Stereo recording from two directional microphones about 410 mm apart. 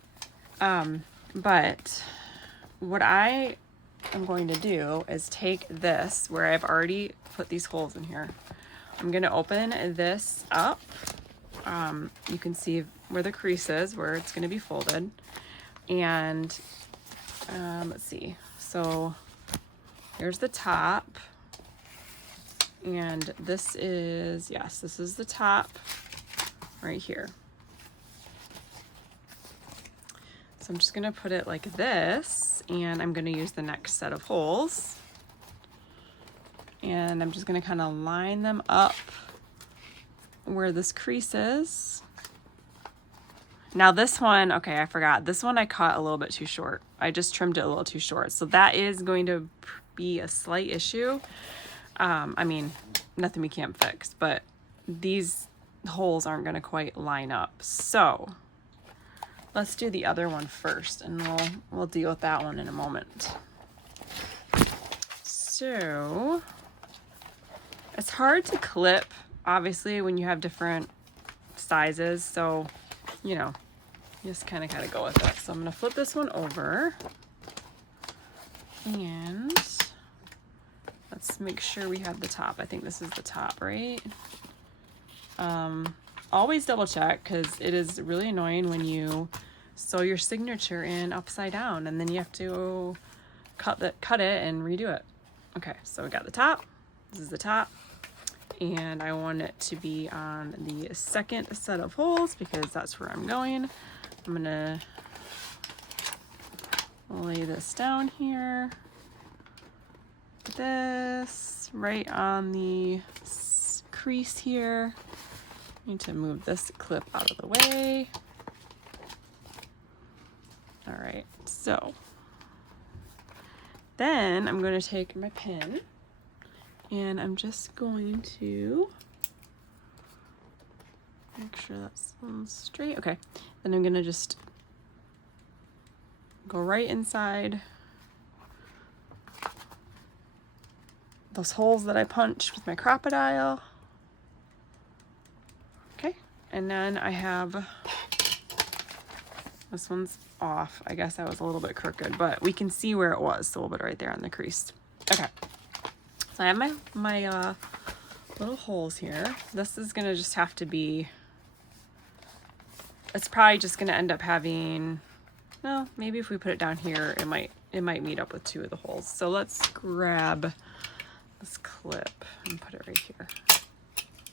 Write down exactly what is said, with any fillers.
Um, but what I am going to do is take this where I've already put these holes in here. I'm going to open this up. Um, you can see where the crease is, where it's going to be folded. And um, let's see. So here's the top. And this is, yes, this is the top right here. So I'm just going to put it like this, and I'm going to use the next set of holes. And I'm just going to kind of line them up where this crease is. Now this one, okay, I forgot. This one I cut a little bit too short. I just trimmed it a little too short. So that is going to be a slight issue. Um, I mean, nothing we can't fix, but these holes aren't going to quite line up. So let's do the other one first, and we'll, we'll deal with that one in a moment. So it's hard to clip, obviously, when you have different sizes. So, you know, you just kind of kind of go with it. So I'm going to flip this one over, and let's make sure we have the top. I think this is the top, right? Um, always double check, because it is really annoying when you sew your signature in upside down and then you have to cut the, cut it and redo it. Okay, so we got the top. This is the top. And I want it to be on the second set of holes because that's where I'm going. I'm gonna lay this down here. This right on the crease here. Need to move this clip out of the way. All right, so then I'm going to take my pin and I'm just going to make sure that's straight. Okay, then I'm going to just go right inside those holes that I punched with my Crop-A-Dile. Okay, and then I have, this one's off. I guess that was a little bit crooked, but we can see where it was, so we'll put it right there on the crease. Okay, so I have my, my uh, little holes here. This is gonna just have to be, it's probably just gonna end up having, well, maybe if we put it down here, it might, it might meet up with two of the holes. So let's grab this clip and put it right here.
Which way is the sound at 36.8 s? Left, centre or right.
Centre.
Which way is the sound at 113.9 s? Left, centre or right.
Centre.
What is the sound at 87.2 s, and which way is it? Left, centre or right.
Speech, centre.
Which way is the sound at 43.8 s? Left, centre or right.
Centre.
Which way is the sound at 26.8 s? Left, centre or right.
Centre.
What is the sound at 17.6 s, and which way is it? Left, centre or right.
Speech, centre.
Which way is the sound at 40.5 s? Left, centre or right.
Centre.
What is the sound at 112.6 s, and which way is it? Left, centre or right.
Speech, right.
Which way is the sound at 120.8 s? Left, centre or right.
Centre.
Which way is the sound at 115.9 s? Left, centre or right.
Centre.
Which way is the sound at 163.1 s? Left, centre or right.
Centre.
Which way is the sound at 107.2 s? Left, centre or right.
Centre.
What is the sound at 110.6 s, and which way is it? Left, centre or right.
Speech, centre.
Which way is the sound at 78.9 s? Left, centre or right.
Centre.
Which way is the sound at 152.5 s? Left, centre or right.
Centre.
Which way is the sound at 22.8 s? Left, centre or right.
Centre.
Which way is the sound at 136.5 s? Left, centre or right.
Centre.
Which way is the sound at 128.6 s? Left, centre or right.
Right.